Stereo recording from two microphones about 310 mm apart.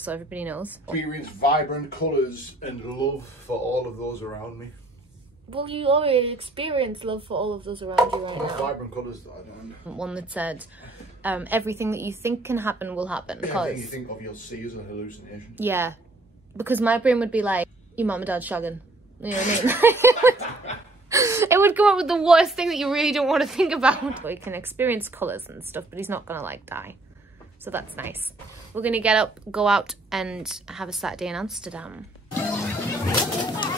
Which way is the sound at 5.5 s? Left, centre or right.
Centre.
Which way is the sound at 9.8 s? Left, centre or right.
Centre.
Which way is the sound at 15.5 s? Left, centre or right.
Centre.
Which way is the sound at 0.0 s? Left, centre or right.
Centre.